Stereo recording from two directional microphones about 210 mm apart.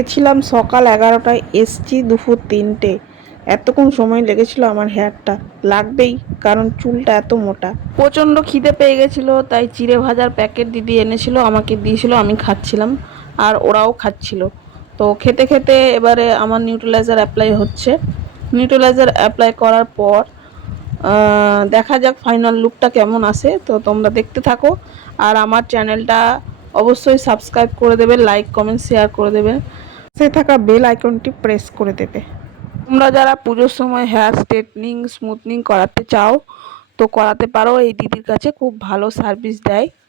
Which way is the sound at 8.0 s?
45° right (ahead or behind).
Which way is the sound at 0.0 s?
25° right (ahead or behind).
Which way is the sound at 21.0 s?
25° right (ahead or behind).